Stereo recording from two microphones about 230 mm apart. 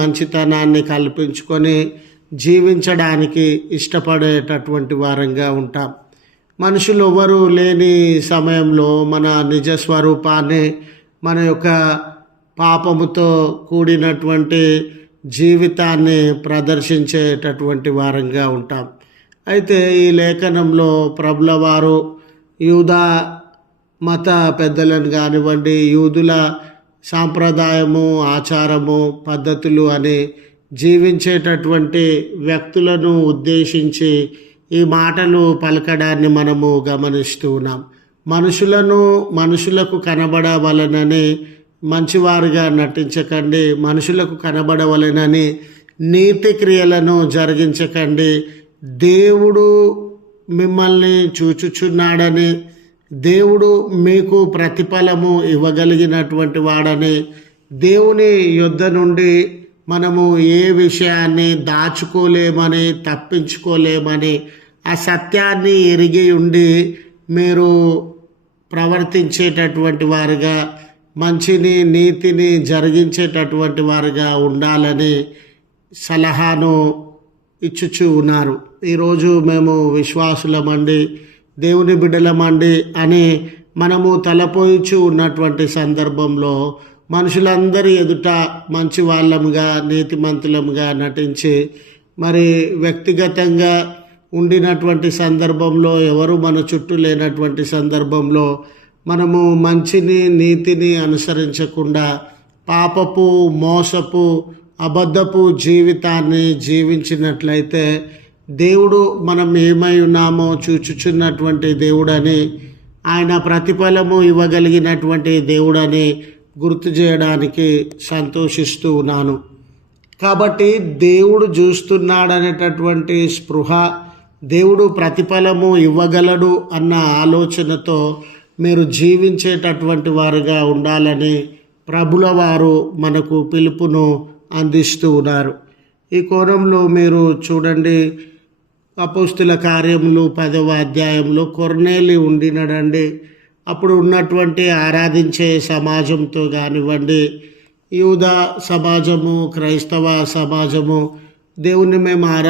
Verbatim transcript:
మంచితనాన్ని కల్పించుకొని జీవించడానికి ఇష్టపడేటటువంటి వారంగా ఉంటాం. మనుషులు ఎవరు లేని సమయంలో మన నిజ స్వరూపాన్ని, మన యొక్క పాపముతో కూడినటువంటి జీవితాన్ని ప్రదర్శించేటటువంటి వారంగా ఉంటాం. అయితే ఈ లేఖనంలో ప్రభుల వారు యూదా మత పెద్దలను కానివ్వండి, యూదుల సాంప్రదాయము, ఆచారము, పద్ధతులు అని జీవించేటటువంటి వ్యక్తులను ఉద్దేశించి ఈ మాటలు పలకడాన్ని మనము గమనిస్తూ ఉన్నాం. మనుషులను మనుషులకు కనబడవలనని మంచివారుగా నటించకండి, మనుషులకు కనబడవలనని నీతి క్రియలను జరిగించకండి, దేవుడు మిమ్మల్ని చూచుచున్నాడని, దేవుడు మీకు ప్రతిఫలము ఇవ్వగలిగినటువంటి వాడని, దేవుని యొద్ద నుండి మనము ఏ విషయాన్ని దాచుకోలేమని, తప్పించుకోలేమని ఆ సత్యాన్ని ఎరిగి ఉండి మీరు ప్రవర్తించేటటువంటి వారుగా, మంచిని నీతిని జరిగించేటటువంటి వారుగా ఉండాలని సలహాను ఇచ్చుచూ ఉన్నారు. ఈరోజు మేము విశ్వాసులమండి, దేవుని బిడ్డలమండి అని మనము తలపోయిచూ ఉన్నటువంటి సందర్భంలో మనుషులందరి ఎదుట మంచి వాళ్ళముగా, నీతిమంతులముగా నటించి మరి వ్యక్తిగతంగా ఉండినటువంటి సందర్భంలో, ఎవరు మన చుట్టూ లేనటువంటి సందర్భంలో మనము మంచిని నీతిని అనుసరించకుండా పాపపు, మోసపు, అబద్ధపు జీవితాన్ని జీవించినట్లయితే దేవుడు మనం ఏమై ఉన్నామో చూచుచున్నటువంటి దేవుడని, ఆయన ప్రతిఫలము ఇవ్వగలిగినటువంటి దేవుడని గుర్తు చేయడానికి సంతోషిస్తూ ఉన్నాను. కాబట్టి దేవుడు చూస్తున్నాడనేటటువంటి స్పృహ, దేవుడు ప్రతిఫలము ఇవ్వగలడు అన్న ఆలోచనతో మీరు జీవించేటటువంటి వారుగా ఉండాలని ప్రభుల వారు మనకు పిలుపును అందిస్తూ ఉన్నారు. ఈ కోణంలో మీరు చూడండి, అపోస్తుల కార్యములు పదవ అధ్యాయంలో కొర్నేలి ఉండినడండి. అప్పుడు ఉన్నటువంటి ఆరాధించే సమాజంతో కానివ్వండి, యూదా సమాజము, క్రైస్తవ సమాజము, దేవుణ్ణి మేము ఆరా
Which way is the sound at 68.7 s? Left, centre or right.
Right.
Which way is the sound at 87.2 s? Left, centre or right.
Right.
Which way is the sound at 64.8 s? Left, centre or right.
Right.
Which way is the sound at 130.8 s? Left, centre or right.
Right.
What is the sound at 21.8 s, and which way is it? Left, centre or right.
A man's voice, right.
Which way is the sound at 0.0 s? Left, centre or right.
Right.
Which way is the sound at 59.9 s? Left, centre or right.
Right.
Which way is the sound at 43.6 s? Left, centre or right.
Right.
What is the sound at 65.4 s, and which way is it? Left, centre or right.
Music, right.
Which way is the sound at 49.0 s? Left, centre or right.
Right.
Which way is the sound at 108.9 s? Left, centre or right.
Right.